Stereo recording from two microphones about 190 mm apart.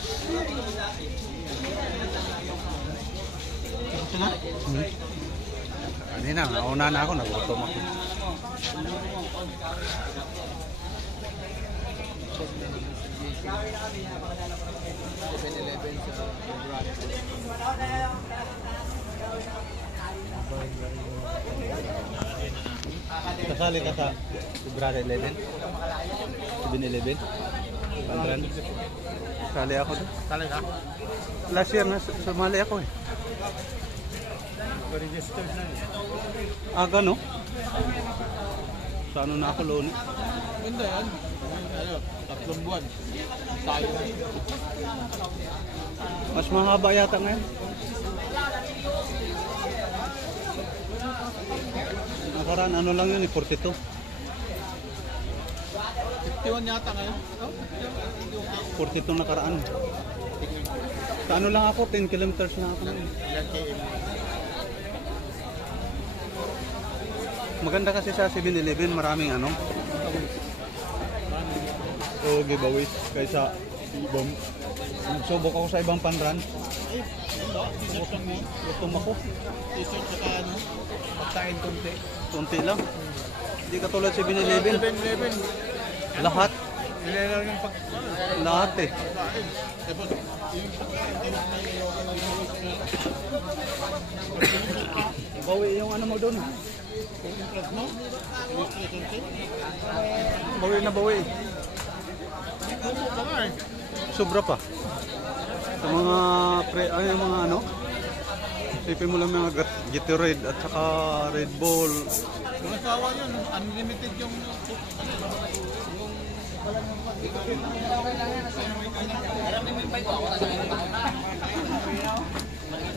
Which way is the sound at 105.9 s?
15° right (ahead or behind).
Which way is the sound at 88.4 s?
5° right (ahead or behind).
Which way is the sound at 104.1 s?
5° left (ahead or behind).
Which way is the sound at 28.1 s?
30° right (ahead or behind).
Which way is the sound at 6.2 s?
10° right (ahead or behind).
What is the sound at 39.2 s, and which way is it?
Speech, 45° right (ahead or behind).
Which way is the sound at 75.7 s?
45° right (ahead or behind).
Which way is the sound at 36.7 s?
25° right (ahead or behind).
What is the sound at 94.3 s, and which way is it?
Speech, 20° right (ahead or behind).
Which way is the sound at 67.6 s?
20° right (ahead or behind).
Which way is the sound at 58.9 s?
45° right (ahead or behind).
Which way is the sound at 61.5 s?
55° right (ahead or behind).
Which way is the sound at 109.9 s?
5° right (ahead or behind).